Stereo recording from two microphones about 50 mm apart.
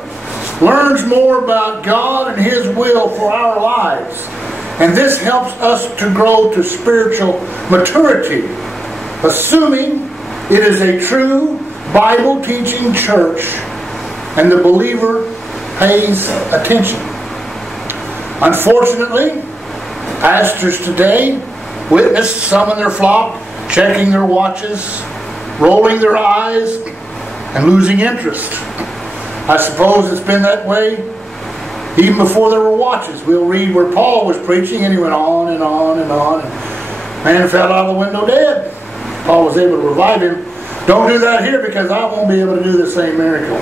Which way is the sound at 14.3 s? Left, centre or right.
Right.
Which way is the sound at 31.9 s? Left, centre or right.
Right.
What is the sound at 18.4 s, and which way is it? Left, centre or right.
Speech, right.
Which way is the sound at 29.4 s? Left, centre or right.
Right.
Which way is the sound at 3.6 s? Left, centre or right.
Right.